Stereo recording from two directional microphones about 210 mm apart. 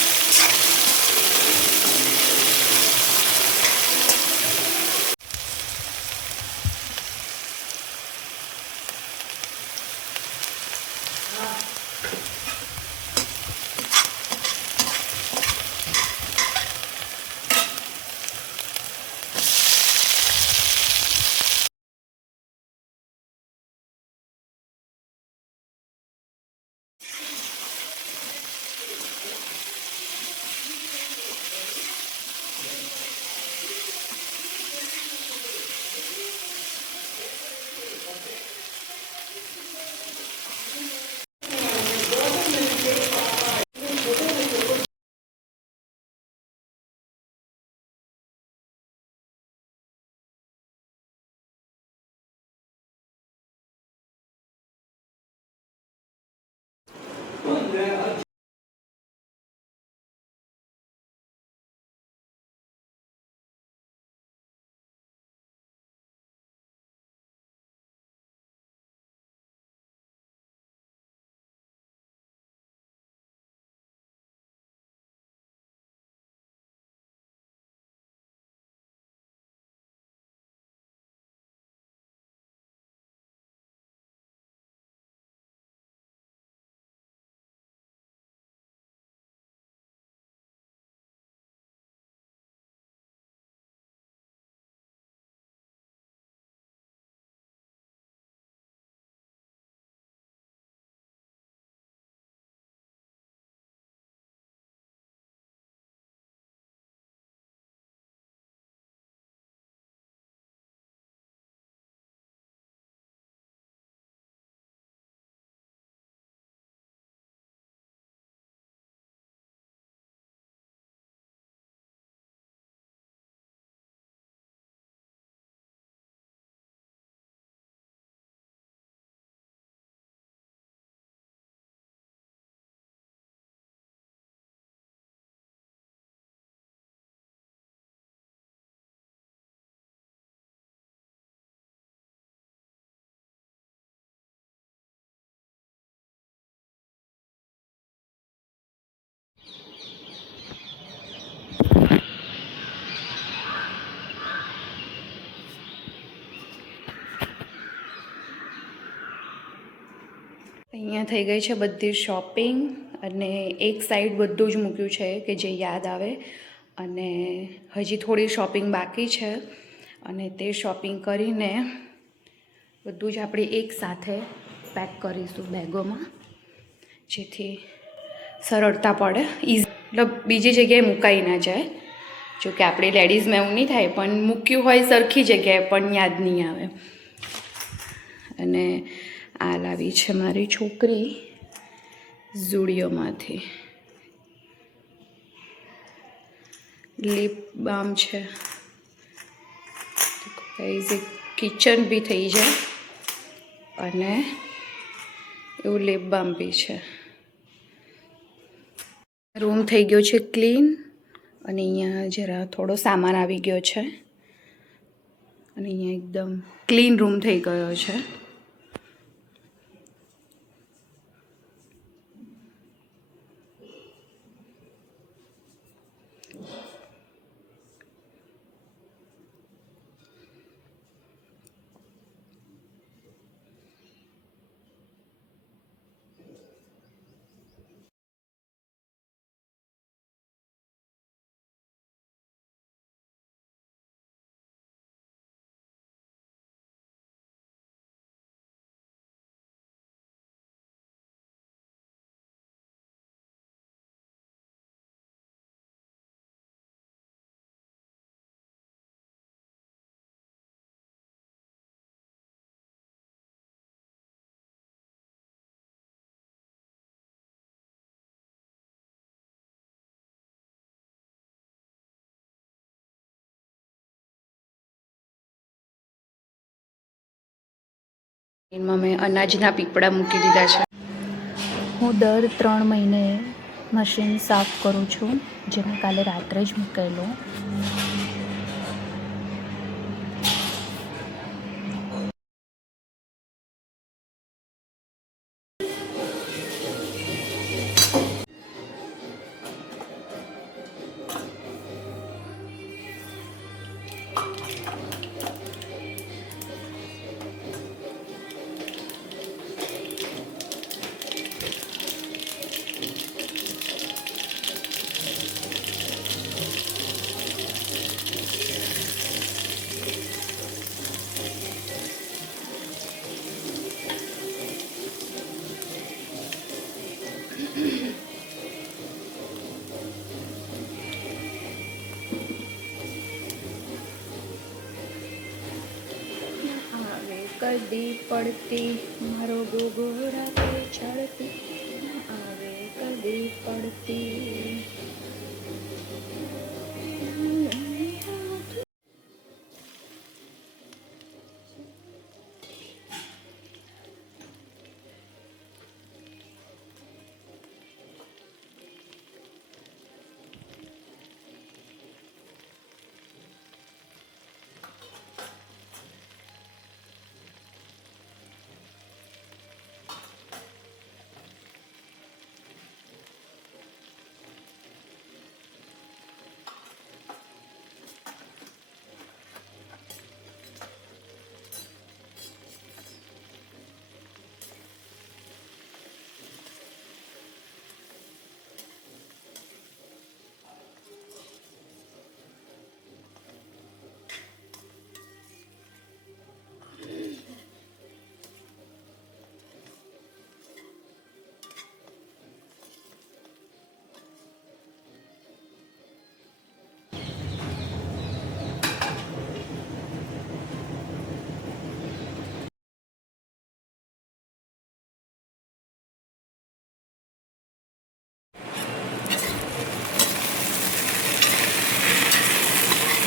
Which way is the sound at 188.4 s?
Centre (ahead or behind).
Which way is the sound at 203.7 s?
Centre (ahead or behind).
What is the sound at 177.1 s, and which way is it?
A woman's voice, centre (ahead or behind).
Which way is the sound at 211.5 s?
5° left (ahead or behind).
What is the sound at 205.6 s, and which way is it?
Speech, centre (ahead or behind).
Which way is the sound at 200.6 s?
Centre (ahead or behind).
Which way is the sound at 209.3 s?
Centre (ahead or behind).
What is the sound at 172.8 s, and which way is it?
A woman's voice, 5° right (ahead or behind).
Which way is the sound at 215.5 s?
5° left (ahead or behind).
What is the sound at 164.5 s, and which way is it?
A woman's voice, 5° right (ahead or behind).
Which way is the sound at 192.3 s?
Centre (ahead or behind).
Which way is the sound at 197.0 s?
Centre (ahead or behind).